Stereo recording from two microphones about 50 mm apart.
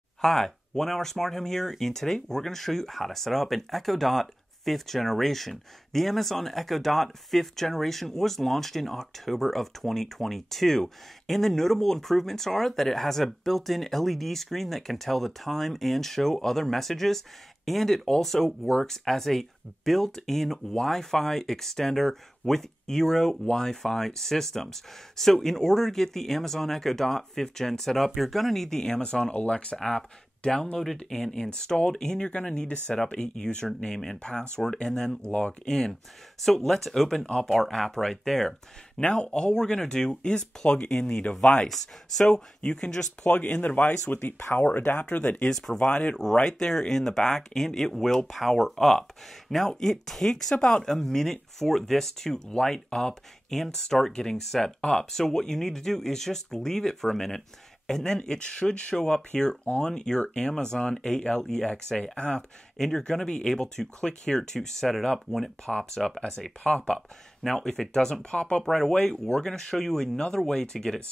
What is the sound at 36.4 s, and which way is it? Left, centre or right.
Speech, centre.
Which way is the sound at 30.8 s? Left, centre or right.
Centre.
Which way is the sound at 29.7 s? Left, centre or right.
Centre.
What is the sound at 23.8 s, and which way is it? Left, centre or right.
Speech, centre.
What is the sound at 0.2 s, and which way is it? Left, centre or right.
Speech, centre.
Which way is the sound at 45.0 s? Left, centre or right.
Left.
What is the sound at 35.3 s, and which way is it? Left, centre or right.
Speech, left.